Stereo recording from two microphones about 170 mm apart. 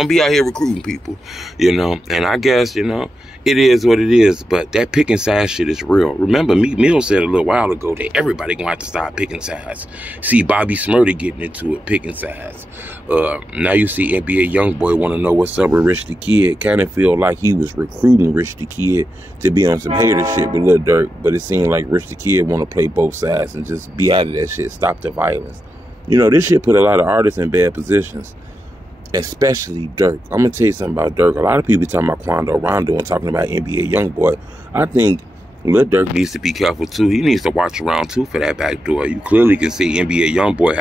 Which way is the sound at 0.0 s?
Centre (ahead or behind).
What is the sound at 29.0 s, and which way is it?
Speech, 20° right (ahead or behind).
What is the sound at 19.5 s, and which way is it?
Speech, 25° right (ahead or behind).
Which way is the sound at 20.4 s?
15° right (ahead or behind).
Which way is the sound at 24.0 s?
25° right (ahead or behind).